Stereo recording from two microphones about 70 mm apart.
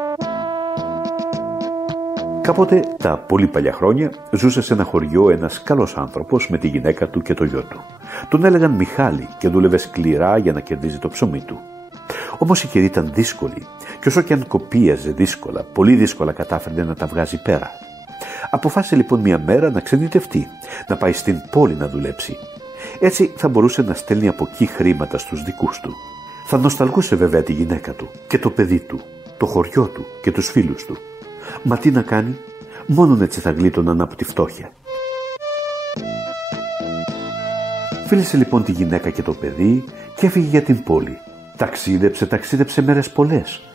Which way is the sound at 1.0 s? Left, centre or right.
Right.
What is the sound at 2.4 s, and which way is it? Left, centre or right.
Speech, right.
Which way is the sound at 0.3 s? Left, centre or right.
Right.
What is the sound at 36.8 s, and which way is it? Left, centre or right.
Music, right.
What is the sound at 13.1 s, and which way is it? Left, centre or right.
Speech, right.